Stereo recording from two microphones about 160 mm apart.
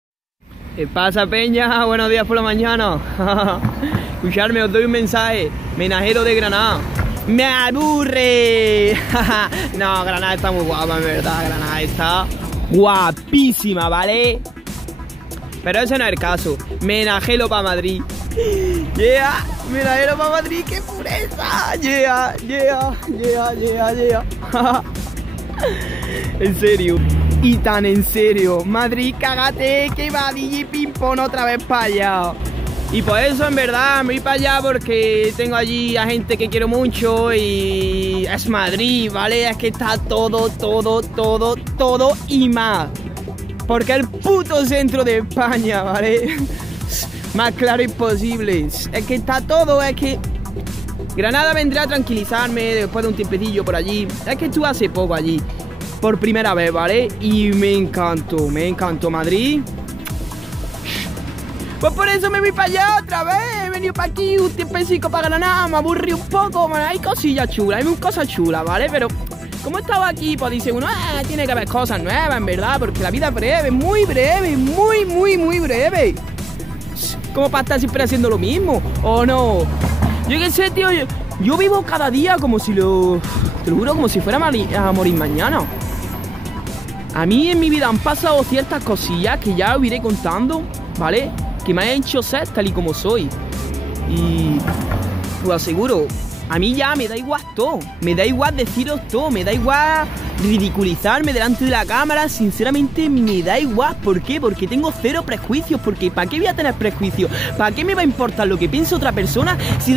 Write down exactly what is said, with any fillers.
¿Qué pasa, peña? Buenos días por la mañana. Escucharme, os doy un mensaje. Menajero de Granada. ¡Me aburre! No, Granada está muy guapa, en verdad. Granada está guapísima, ¿vale? Pero ese no es el caso. Menajero para Madrid. Yeah, menajero para Madrid, qué pureza. Yeah, yeah, yeah, yeah, yeah. En serio. Y tan en serio. Madrid, cágate, que va D J Pimpón otra vez para allá. Y por eso, en verdad, me voy para allá porque tengo allí a gente que quiero mucho y es Madrid, ¿vale? Es que está todo, todo, todo, todo y más. Porque el puto centro de España, ¿vale? Más claro imposible. Es que está todo, es que... Granada vendrá a tranquilizarme después de un tiempecillo por allí. Es que estuve hace poco allí, por primera vez, ¿vale? Y me encantó, me encantó Madrid. Pues por eso me voy para allá otra vez. He venido para aquí un tiempecito para Granada. Me aburrí un poco, man. Hay cosillas chulas, hay cosas chulas, ¿vale? Pero como estaba aquí, pues dice uno, ah, tiene que haber cosas nuevas, en verdad. Porque la vida es breve, muy breve, muy, muy, muy breve. Como para estar siempre haciendo lo mismo, ¿o no? Yo qué sé, tío, yo, yo vivo cada día como si lo... Te lo juro, como si fuera a morir mañana. A mí en mi vida han pasado ciertas cosillas que ya os iré contando, ¿vale? Que me han hecho ser tal y como soy. Y os aseguro, a mí ya me da igual todo. Me da igual deciros todo. Me da igual ridiculizarme delante de la cámara. Sinceramente me da igual. ¿Por qué? Porque tengo cero prejuicios. Porque ¿para qué voy a tener prejuicios? ¿Para qué me va a importar lo que piense otra persona si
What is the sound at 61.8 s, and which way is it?
Speech, centre (ahead or behind).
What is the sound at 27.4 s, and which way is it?
Speech, 20° left (ahead or behind).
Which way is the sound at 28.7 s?
15° left (ahead or behind).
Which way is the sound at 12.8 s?
30° left (ahead or behind).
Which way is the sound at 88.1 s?
5° left (ahead or behind).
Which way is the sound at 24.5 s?
Centre (ahead or behind).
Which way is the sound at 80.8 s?
15° left (ahead or behind).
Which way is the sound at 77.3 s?
Centre (ahead or behind).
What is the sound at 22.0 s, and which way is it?
Speech, 5° left (ahead or behind).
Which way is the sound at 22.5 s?
20° right (ahead or behind).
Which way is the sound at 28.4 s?
Centre (ahead or behind).